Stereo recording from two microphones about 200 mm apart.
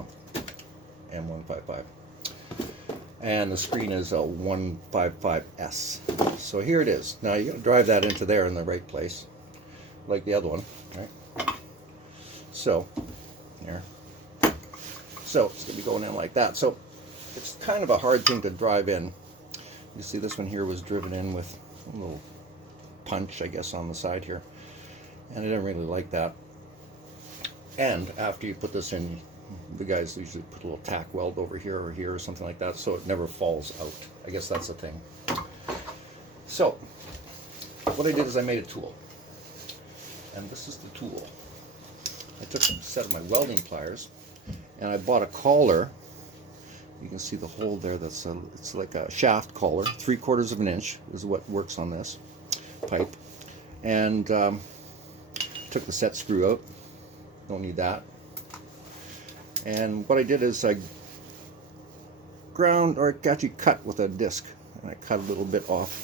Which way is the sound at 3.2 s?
30° right (ahead or behind).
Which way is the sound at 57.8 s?
35° right (ahead or behind).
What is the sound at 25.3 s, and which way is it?
Speech, 35° right (ahead or behind).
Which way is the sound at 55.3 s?
35° right (ahead or behind).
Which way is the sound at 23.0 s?
35° right (ahead or behind).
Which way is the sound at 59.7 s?
45° right (ahead or behind).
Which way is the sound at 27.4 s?
35° right (ahead or behind).